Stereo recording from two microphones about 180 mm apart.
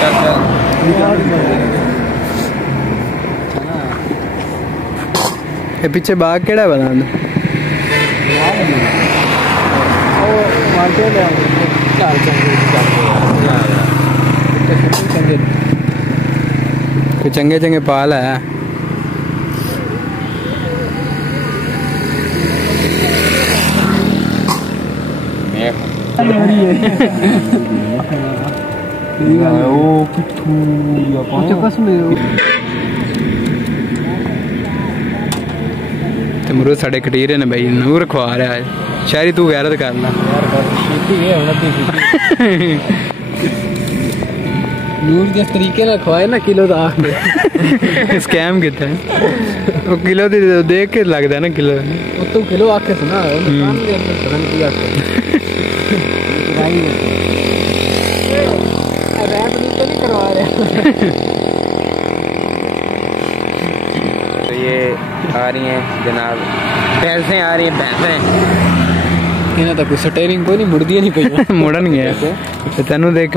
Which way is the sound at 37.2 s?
10° right (ahead or behind).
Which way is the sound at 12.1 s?
50° right (ahead or behind).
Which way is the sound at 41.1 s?
30° right (ahead or behind).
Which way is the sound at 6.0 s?
10° left (ahead or behind).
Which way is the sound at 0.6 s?
40° left (ahead or behind).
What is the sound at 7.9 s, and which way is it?
Vehicle, 75° right (ahead or behind).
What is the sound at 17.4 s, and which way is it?
Speech, 10° right (ahead or behind).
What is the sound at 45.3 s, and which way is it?
Speech, 35° left (ahead or behind).